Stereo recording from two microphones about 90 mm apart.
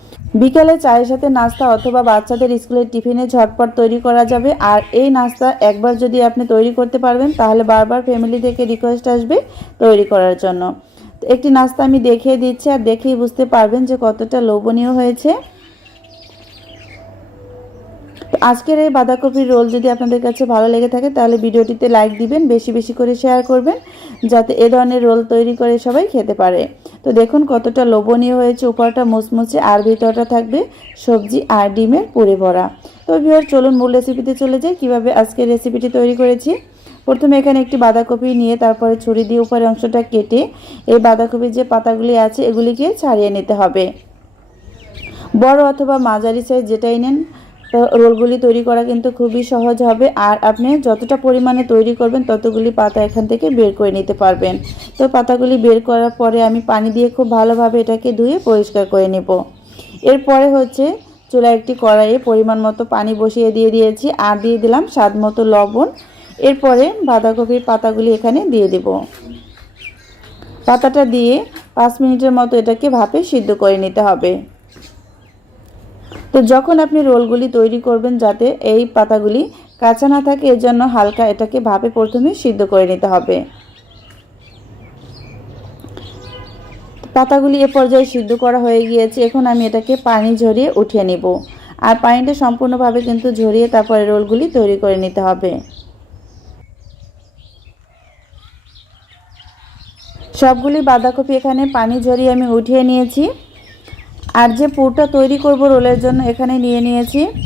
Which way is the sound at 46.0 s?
45° left (ahead or behind).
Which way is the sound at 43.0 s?
45° left (ahead or behind).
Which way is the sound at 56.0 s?
50° left (ahead or behind).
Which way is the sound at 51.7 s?
45° left (ahead or behind).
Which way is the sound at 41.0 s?
40° left (ahead or behind).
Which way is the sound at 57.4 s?
45° left (ahead or behind).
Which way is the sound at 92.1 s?
50° left (ahead or behind).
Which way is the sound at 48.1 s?
45° left (ahead or behind).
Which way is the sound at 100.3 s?
40° left (ahead or behind).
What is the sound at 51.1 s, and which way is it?
Speech, 55° left (ahead or behind).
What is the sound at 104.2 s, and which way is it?
A woman's voice, 30° left (ahead or behind).